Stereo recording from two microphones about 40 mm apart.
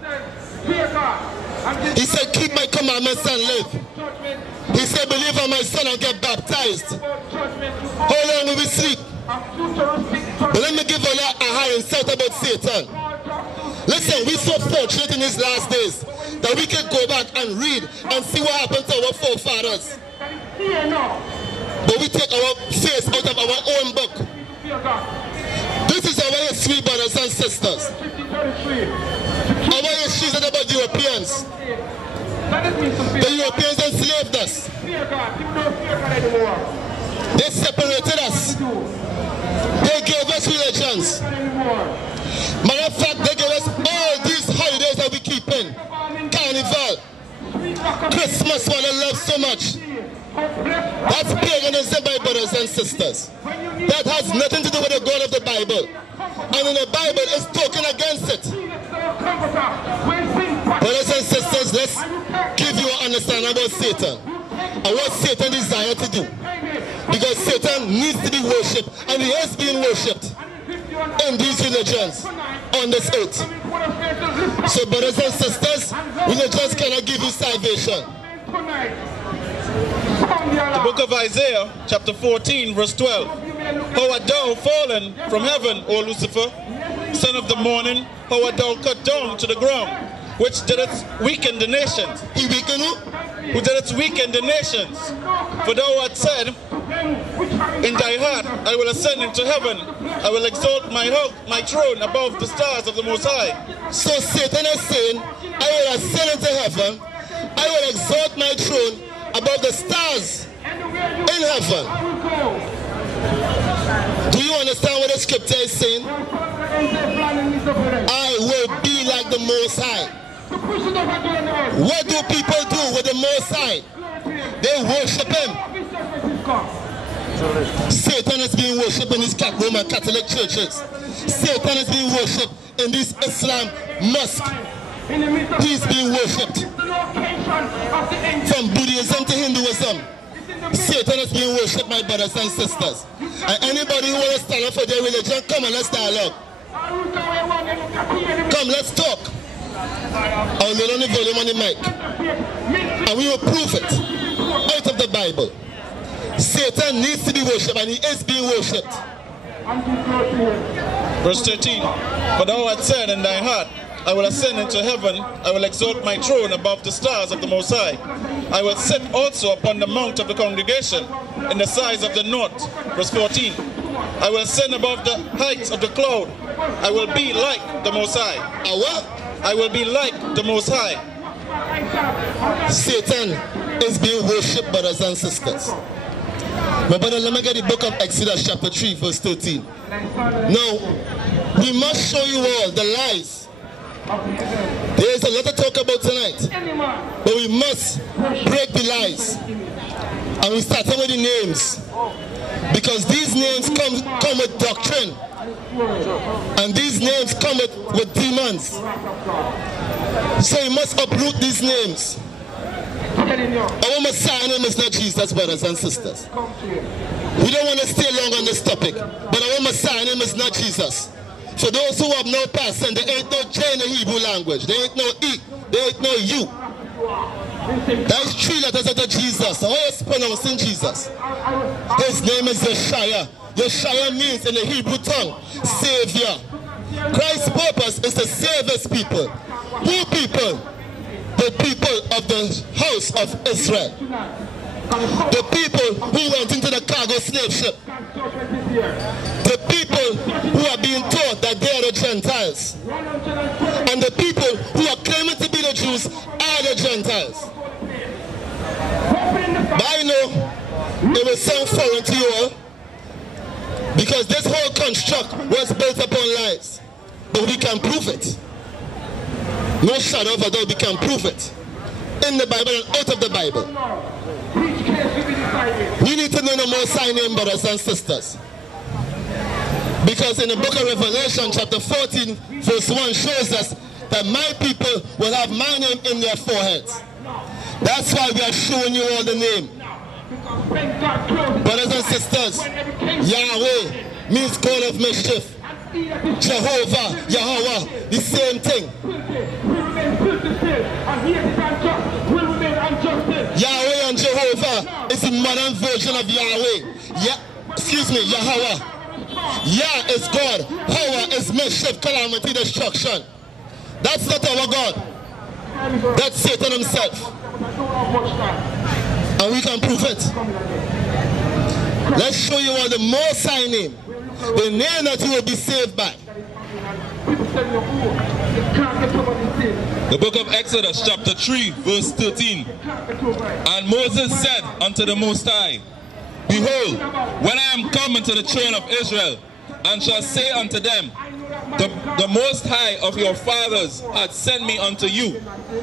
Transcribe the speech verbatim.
He said, keep my commandments and live. He said, believe on my son and get baptized. How long will we sleep? But let me give you a high insight about Satan. Listen, we're so fortunate in these last days that we can go back and read and see what happened to our forefathers. But we take our face out of our own book. This is our history, brothers and sisters. Our history is not about the Europeans. The Europeans enslaved us. They separated us. They gave us religions. Matter of fact, they gave us all these holidays that we keep in. Carnival, Christmas, what I love so much. That's paganism, my brothers and sisters. That has nothing to do with the God of the Bible. And in the Bible, it's talking against it. Brothers and sisters, let's give you an understanding about Satan and what Satan desires to do. Because Satan needs to be worshipped, and he is being worshipped in these religions on this earth. So brothers and sisters, religions cannot give you salvation. The book of Isaiah, chapter fourteen, verse twelve. How art thou fallen from heaven, O Lucifer, son of the morning? How art thou cut down to the ground, which didst weaken the nations? He weakened who? Who didst weaken the nations? For thou art said in thy heart, I will ascend into heaven. I will exalt my hope, my throne above the stars of the Most High. So Satan is saying, I will ascend into heaven. I will exalt my throne above the stars in heaven. Do you understand what the scripture is saying? I will be like the Most High. What do people do with the Most High? They worship him. Satan is being worshipped in these Roman Catholic churches. Satan is being worshipped in this Islam mosque. He's being worshipped. From Buddhism to Hinduism, Satan is being worshipped, my brothers and sisters. And anybody who wants to stand up for their religion, come on, let's dialogue. Come, let's talk. I'll lay on the volume on the mic. And we will prove it out of the Bible. Satan needs to be worshipped, and he is being worshipped. Verse thirteen. For thou hast said in thy heart, I will ascend into heaven, I will exalt my throne above the stars of the Most High. I will sit also upon the mount of the congregation, in the sides of the north. Verse fourteen. I will ascend above the heights of the cloud. I will be like the Most High. I will be like the Most High. Satan is being worshipped, brothers and sisters. My brother, let me get the book of Exodus chapter three verse thirteen. Now, we must show you all the lies. There is a lot to talk about tonight, but we must break the lies. And we start with the names, because these names come, come with doctrine, and these names come with, with demons. So we must uproot these names. Our Messiah name is not Jesus, brothers and sisters. We don't want to stay long on this topic, but our Messiah name is not Jesus. For those who have no past, and there ain't no J in the Hebrew language, there ain't no E, there ain't no U. That is three letters of the Jesus. How is pronouncing Jesus? His name is Yeshua. Yeshua means in the Hebrew tongue, Savior. Christ's purpose is to save his people. Who people? The people of the house of Israel. The people who went into the cargo slave ship. The people who are being taught that they are the Gentiles. And the people who are claiming to be the Jews are the Gentiles. But I know it will sound foreign to you all, because this whole construct was built upon lies. But we can prove it. No shadow of a doubt, we can prove it. In the Bible and out of the Bible. We need to know the Most High name, brothers and sisters. Because in the book of Revelation, chapter fourteen, verse one shows us that my people will have my name in their foreheads. That's why we are showing you all the name. Brothers and sisters, Yahweh means God of mischief. Jehovah, Yahweh, the same thing. Yahweh and Jehovah is the modern version of Yahweh. Yeah, excuse me, Yahweh. Yah is God, Hawa is mischief, calamity, destruction. That's not our God. That's Satan himself. And we can prove it. Let's show you all the Most High name. The name that you will be saved by. The book of Exodus chapter three verse thirteen. And Moses said unto the Most High, Behold, when I am come into the children of Israel, and shall say unto them, the, the Most High of your fathers hath sent me unto you,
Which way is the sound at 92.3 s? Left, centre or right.
Centre.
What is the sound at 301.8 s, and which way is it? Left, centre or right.
Speech, centre.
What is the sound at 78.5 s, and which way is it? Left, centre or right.
A man's voice, right.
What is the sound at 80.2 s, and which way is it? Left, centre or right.
Speech, right.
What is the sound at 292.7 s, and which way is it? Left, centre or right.
Speech, centre.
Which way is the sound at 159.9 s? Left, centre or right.
Centre.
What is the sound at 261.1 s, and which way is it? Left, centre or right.
Speech, centre.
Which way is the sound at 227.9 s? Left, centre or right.
Centre.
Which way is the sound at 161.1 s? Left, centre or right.
Centre.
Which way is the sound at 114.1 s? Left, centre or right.
Centre.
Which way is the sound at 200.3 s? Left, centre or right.
Centre.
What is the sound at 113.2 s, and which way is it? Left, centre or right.
Music, centre.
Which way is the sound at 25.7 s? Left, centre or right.
Centre.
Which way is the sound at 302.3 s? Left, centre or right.
Centre.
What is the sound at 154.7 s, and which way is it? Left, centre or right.
A man's voice, centre.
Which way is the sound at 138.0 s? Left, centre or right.
Right.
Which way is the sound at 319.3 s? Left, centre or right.
Centre.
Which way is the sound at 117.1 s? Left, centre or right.
Centre.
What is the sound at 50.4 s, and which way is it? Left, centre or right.
Speech, right.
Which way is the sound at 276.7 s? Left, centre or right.
Centre.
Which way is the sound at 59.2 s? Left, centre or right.
Right.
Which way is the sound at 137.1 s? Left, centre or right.
Right.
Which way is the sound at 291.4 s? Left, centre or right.
Centre.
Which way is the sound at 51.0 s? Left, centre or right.
Centre.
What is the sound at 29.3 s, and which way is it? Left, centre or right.
Train, centre.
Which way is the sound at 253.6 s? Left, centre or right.
Centre.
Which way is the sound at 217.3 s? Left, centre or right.
Centre.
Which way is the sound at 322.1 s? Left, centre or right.
Centre.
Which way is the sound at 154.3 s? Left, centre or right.
Centre.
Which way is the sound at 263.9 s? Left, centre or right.
Centre.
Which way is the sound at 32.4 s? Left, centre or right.
Right.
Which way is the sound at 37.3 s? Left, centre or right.
Centre.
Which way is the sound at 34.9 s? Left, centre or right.
Right.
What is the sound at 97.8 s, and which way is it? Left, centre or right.
A man's voice, centre.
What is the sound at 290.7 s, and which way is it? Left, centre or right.
Speech, right.